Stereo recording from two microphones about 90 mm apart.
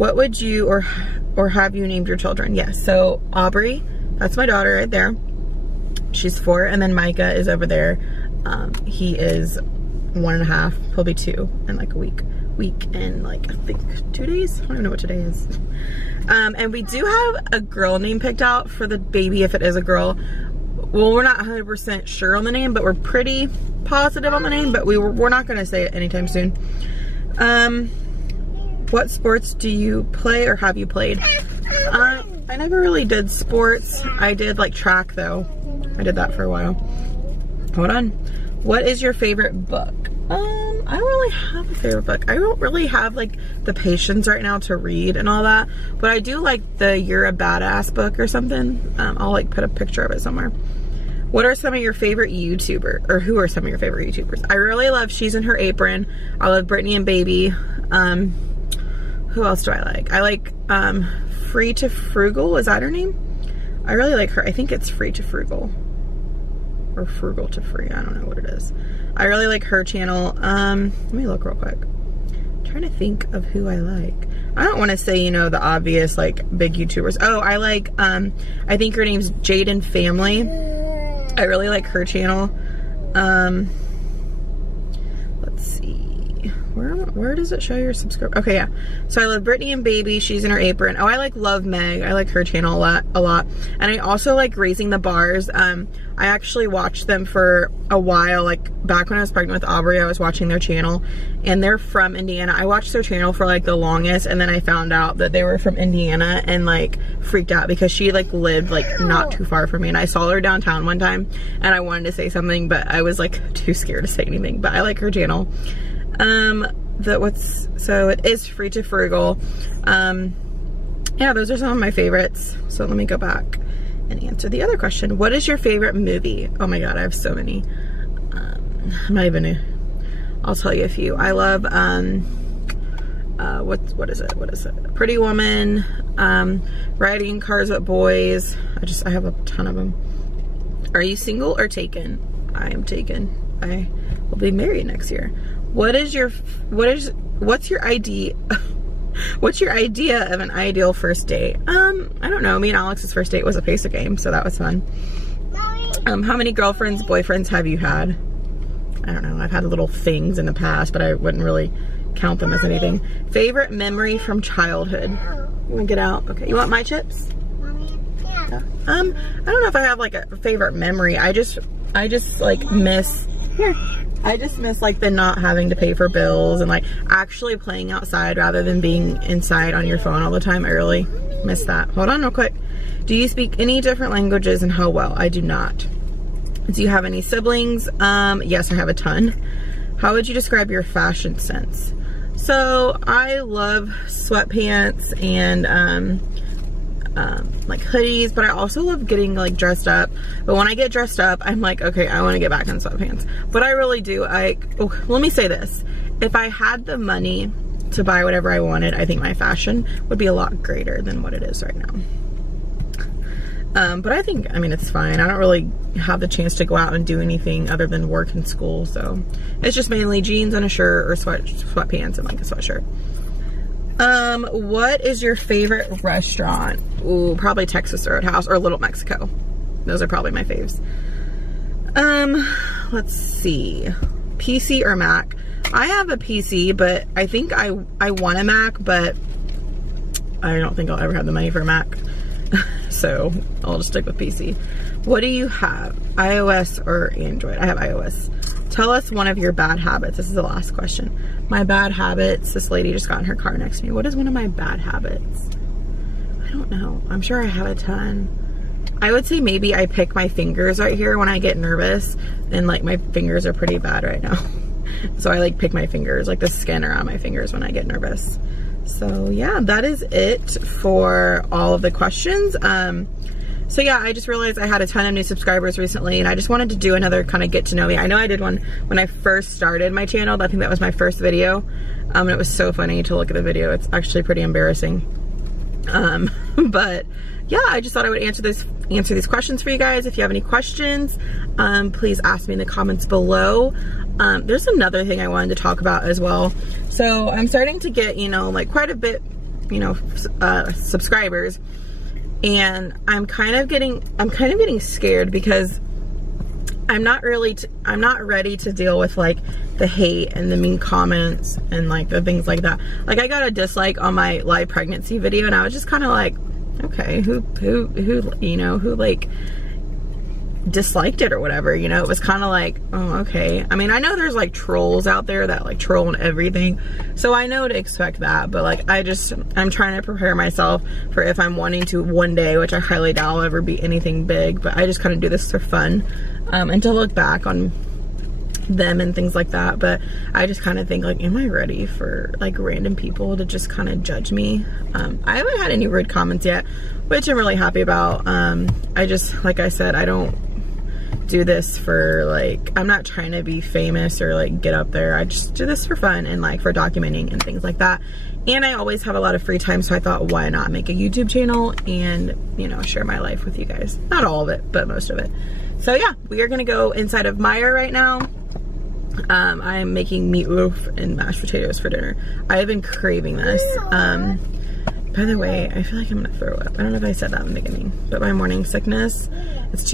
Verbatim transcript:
What would you or or have you named your children? Yes, so Aubrey, that's my daughter right there. She's four, and then Micah is over there. Um, he is one and a half. He'll be two in like a week. Week and like I think two days. I don't even know what today is. Um, and we do have a girl name picked out for the baby if it is a girl. Well, we're not one hundred percent sure on the name, but we're pretty positive on the name. But we were, we're not going to say it anytime soon. Um, what sports do you play or have you played? Uh, I never really did sports. I did like track though. I did that for a while. Hold on. What is your favorite book? Um, I don't really have a favorite book. I don't really have like the patience right now to read and all that, but I do like the You're a Badass book or something. Um, I'll like put a picture of it somewhere. What are some of your favorite YouTubers, or who are some of your favorite YouTubers? I really love She's in Her Apron. I love Brittany and Baby. Um, who else do I like? I like um, Free to Frugal, is that her name? I really like her. I think it's Free to Frugal. Or Frugal to Free, I don't know what it is. I really like her channel. Um, let me look real quick. I'm trying to think of who I like. I don't want to say, you know, the obvious like big YouTubers. Oh, I like, um, I think her name's Jaden Family. I really like her channel. Um, let's see. Where, where does it show your subscribe? Okay, yeah. So I love Brittany and Baby. She's in Her Apron. Oh, I like Love Meg. I like her channel a lot, a lot. And I also like Raising the Bars. Um, I actually watched them for a while. Like back when I was pregnant with Aubrey, I was watching their channel, and they're from Indiana. I watched their channel for like the longest, and then I found out that they were from Indiana and like freaked out because she like lived like not too far from me, and I saw her downtown one time and I wanted to say something, but I was like too scared to say anything. But I like her channel. Um, the what's so it is Free to Frugal. Um, yeah, those are some of my favorites. So let me go back and answer the other question. What is your favorite movie? Oh my god, I have so many. Um, I'm not even. A, I'll tell you a few. I love um, uh, what what is it? What is it? Pretty Woman. Um, Riding Cars with Boys. I just I have a ton of them. Are you single or taken? I am taken. I will be married next year. What is your, what is, what's your idea, what's your idea of an ideal first date? Um, I don't know. Me and Alex's first date was a Pacer game, so that was fun. Um, how many girlfriends, boyfriends have you had? I don't know. I've had little things in the past, but I wouldn't really count them as anything. Favorite memory from childhood? You want to get out? Okay. You want my chips? Yeah. Um, I don't know if I have like a favorite memory. I just, I just like miss, here. I just miss like the not having to pay for bills and like actually playing outside rather than being inside on your phone all the time. I really miss that. Hold on real quick. Do you speak any different languages and how well? I do not. Do you have any siblings? Um, yes, I have a ton. How would you describe your fashion sense? So I love sweatpants and um, um, like hoodies, but I also love getting like dressed up. But when I get dressed up, I'm like, okay, I want to get back in sweatpants. But I really do. I, oh, let me say this. If I had the money to buy whatever I wanted, I think my fashion would be a lot greater than what it is right now. Um, but I think, I mean, it's fine. I don't really have the chance to go out and do anything other than work and school, so it's just mainly jeans and a shirt, or sweat sweatpants and like a sweatshirt. Um, what is your favorite restaurant? Ooh, probably Texas Roadhouse or Little Mexico. Those are probably my faves. Um, let's see. P C or Mac? I have a P C, but I think I, I want a Mac, but I don't think I'll ever have the money for a Mac. So I'll just stick with P C. What do you have? iOS or Android? I have iOS. Tell us one of your bad habits. This is the last question. My bad habits. This lady just got in her car next to me. What is one of my bad habits? I don't know. I'm sure I have a ton. I would say maybe I pick my fingers right here when I get nervous, and like my fingers are pretty bad right now. So I like pick my fingers, like the skin around my fingers when I get nervous. So yeah, that is it for all of the questions. Um, so yeah, I just realized I had a ton of new subscribers recently, and I just wanted to do another kind of get to know me. I know I did one when I first started my channel. I think that was my first video. Um, and it was so funny to look at the video. It's actually pretty embarrassing. Um, but yeah, I just thought I would answer this, answer these questions for you guys. If you have any questions, um, please ask me in the comments below. Um, there's another thing I wanted to talk about as well. So I'm starting to get, you know, like quite a bit, you know, uh, subscribers, and I'm kind of getting, I'm kind of getting scared because I'm not really, t I'm not ready to deal with like the hate and the mean comments and like the things like that. Like I got a dislike on my live pregnancy video, and I was just kind of like, okay, who, who, who, you know, who like disliked it or whatever, you know. It was kind of like, oh, okay. I mean, I know there's like trolls out there that like troll and everything, so I know to expect that, but like I just, I'm trying to prepare myself for if I'm wanting to one day, which I highly doubt I'll ever be anything big, but I just kind of do this for fun, um, and to look back on them and things like that. But I just kind of think like, am I ready for like random people to just kind of judge me? um, I haven't had any rude comments yet, which I'm really happy about. um, I just, like I said, I don't do this for like, I'm not trying to be famous or like get up there. I just do this for fun and like for documenting and things like that. And I always have a lot of free time, so I thought, why not make a YouTube channel and, you know, share my life with you guys. Not all of it, but most of it. So yeah, we are gonna go inside of Meijer right now. Um, I'm making meatloaf and mashed potatoes for dinner. I have been craving this. Um, by the way, I feel like I'm gonna throw up. I don't know if I said that in the beginning, but my morning sickness, it's too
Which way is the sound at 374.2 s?
25° left (ahead or behind).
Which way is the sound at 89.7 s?
15° right (ahead or behind).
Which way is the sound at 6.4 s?
20° right (ahead or behind).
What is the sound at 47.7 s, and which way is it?
Speech, 20° right (ahead or behind).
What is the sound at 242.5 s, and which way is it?
A man's voice, 15° right (ahead or behind).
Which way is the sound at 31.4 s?
20° left (ahead or behind).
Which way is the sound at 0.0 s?
20° right (ahead or behind).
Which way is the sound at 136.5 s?
15° right (ahead or behind).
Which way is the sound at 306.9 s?
20° right (ahead or behind).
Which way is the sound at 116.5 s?
15° right (ahead or behind).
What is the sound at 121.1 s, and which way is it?
Speech, 15° right (ahead or behind).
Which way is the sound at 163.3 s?
20° right (ahead or behind).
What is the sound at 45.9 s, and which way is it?
A man's voice, 20° right (ahead or behind).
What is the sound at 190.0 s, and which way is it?
Speech, 15° right (ahead or behind).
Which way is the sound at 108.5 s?
25° left (ahead or behind).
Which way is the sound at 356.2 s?
20° right (ahead or behind).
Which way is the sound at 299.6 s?
20° right (ahead or behind).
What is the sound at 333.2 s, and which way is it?
Speech, 20° right (ahead or behind).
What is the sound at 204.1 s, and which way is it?
Speech, 20° right (ahead or behind).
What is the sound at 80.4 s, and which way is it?
Cat, 20° left (ahead or behind).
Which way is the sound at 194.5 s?
15° right (ahead or behind).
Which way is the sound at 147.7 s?
10° right (ahead or behind).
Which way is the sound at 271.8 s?
20° right (ahead or behind).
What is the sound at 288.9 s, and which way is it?
Speech, 15° right (ahead or behind).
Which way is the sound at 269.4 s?
15° right (ahead or behind).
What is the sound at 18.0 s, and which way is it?
Speech, 25° right (ahead or behind).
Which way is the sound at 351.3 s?
20° right (ahead or behind).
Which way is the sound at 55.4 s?
20° right (ahead or behind).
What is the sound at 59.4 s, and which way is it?
Speech, 20° right (ahead or behind).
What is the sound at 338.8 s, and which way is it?
Speech, 20° right (ahead or behind).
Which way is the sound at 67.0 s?
15° right (ahead or behind).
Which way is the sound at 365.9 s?
15° right (ahead or behind).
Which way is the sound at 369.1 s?
20° right (ahead or behind).